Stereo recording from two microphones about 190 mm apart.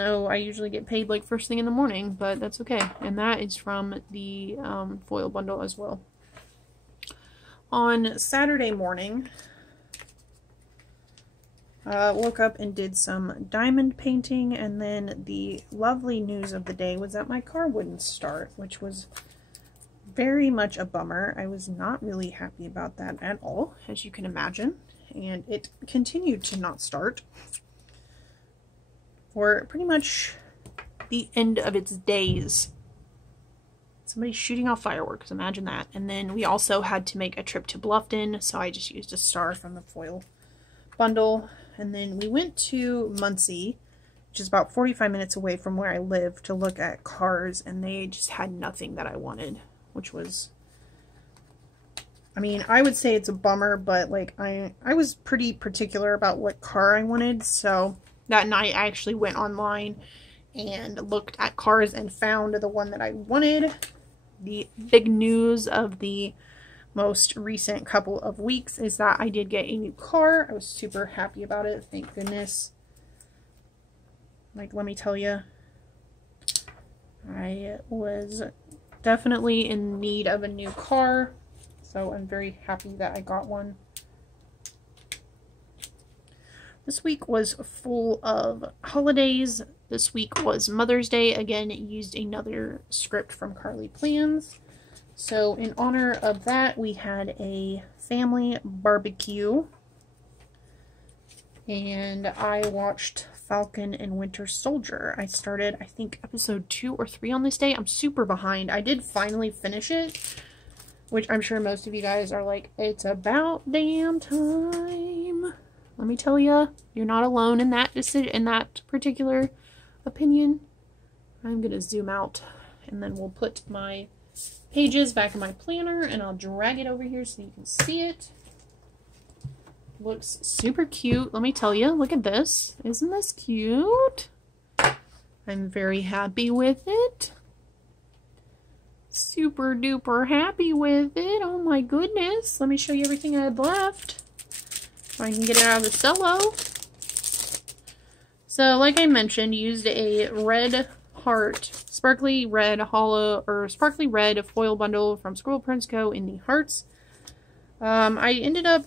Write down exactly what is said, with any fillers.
So I usually get paid like first thing in the morning, but that's okay. And that is from the um, foil bundle as well. On Saturday morning, uh, woke up and did some diamond painting, and then the lovely news of the day was that my car wouldn't start, which was very much a bummer. I was not really happy about that at all, as you can imagine, and it continued to not start for pretty much the end of its days. Somebody's shooting off fireworks, imagine that. And then we also had to make a trip to Bluffton, so I just used a star from the foil bundle. And then we went to Muncie, which is about forty-five minutes away from where I live, to look at cars, and they just had nothing that I wanted, which was, I mean, I would say it's a bummer, but like I, I was pretty particular about what car I wanted, so that night I actually went online and looked at cars and found the one that I wanted. The big news of the most recent couple of weeks is that I did get a new car. I was super happy about it, thank goodness. Like, let me tell you, I was definitely in need of a new car, so I'm very happy that I got one. This week was full of holidays. This week was Mother's Day. Again, it used another script from Carly Plans. So in honor of that, we had a family barbecue. And I watched Falcon and Winter Soldier. I started, I think, episode two or three on this day. I'm super behind. I did finally finish it, which I'm sure most of you guys are like, it's about damn time. Let me tell you, you're not alone in that decision, in that particular opinion. I'm gonna zoom out, and then we'll put my pages back in my planner, and I'll drag it over here so you can see it. Looks super cute. Let me tell you, look at this. Isn't this cute? I'm very happy with it. Super duper happy with it. Oh my goodness. Let me show you everything I had left. I can get it out of the cello. So, like I mentioned, used a red heart, sparkly red hollow, or sparkly red foil bundle from Squirrel Prince Co. in the hearts. Um, I ended up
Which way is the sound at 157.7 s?
5° left (ahead or behind).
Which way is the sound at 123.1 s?
30° right (ahead or behind).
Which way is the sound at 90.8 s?
5° left (ahead or behind).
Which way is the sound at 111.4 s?
10° left (ahead or behind).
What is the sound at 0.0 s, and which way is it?
Speech, 10° left (ahead or behind).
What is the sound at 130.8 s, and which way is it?
Speech, 5° right (ahead or behind).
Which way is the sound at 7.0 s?
5° left (ahead or behind).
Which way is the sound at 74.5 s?
15° left (ahead or behind).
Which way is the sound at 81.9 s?
35° left (ahead or behind).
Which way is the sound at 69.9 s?
20° left (ahead or behind).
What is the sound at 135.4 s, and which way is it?
Speech, centre (ahead or behind).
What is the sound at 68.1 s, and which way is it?
A woman's voice, 10° left (ahead or behind).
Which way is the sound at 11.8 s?
20° left (ahead or behind).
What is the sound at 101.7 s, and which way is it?
Speech, 20° left (ahead or behind).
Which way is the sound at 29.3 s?
15° left (ahead or behind).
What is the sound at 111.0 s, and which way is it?
Speech, 10° right (ahead or behind).